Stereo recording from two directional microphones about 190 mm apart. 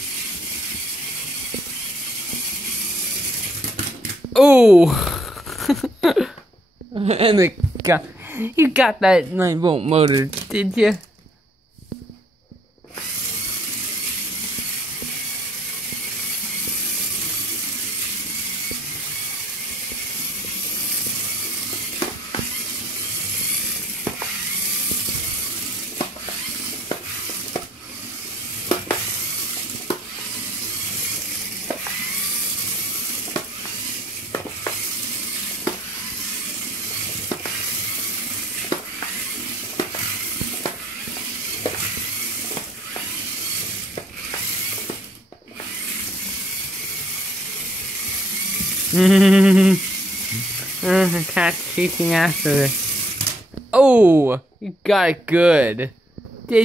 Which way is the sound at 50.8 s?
5° right (ahead or behind).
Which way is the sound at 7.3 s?
15° right (ahead or behind).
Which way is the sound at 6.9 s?
30° right (ahead or behind).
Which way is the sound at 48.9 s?
Centre (ahead or behind).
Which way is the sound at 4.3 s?
5° right (ahead or behind).